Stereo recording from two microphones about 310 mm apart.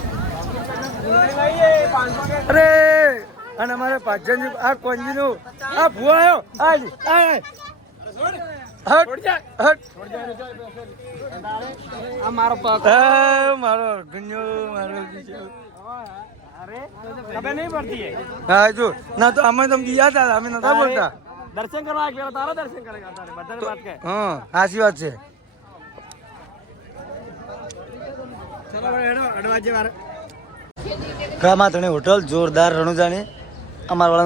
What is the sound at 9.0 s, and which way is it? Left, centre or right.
Speech, centre.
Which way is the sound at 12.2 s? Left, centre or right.
Centre.